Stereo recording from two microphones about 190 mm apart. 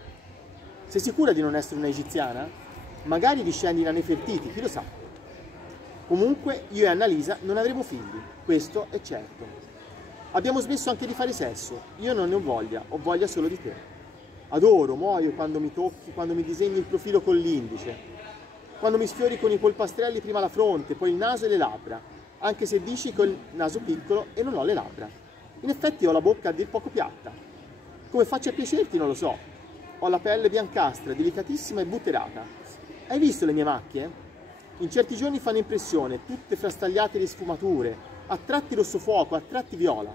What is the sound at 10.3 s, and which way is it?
Speech, 15° right (ahead or behind).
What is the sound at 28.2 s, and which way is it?
Speech, 15° right (ahead or behind).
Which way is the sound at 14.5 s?
15° right (ahead or behind).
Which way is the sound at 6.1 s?
15° right (ahead or behind).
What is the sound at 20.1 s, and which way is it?
Speech, 15° right (ahead or behind).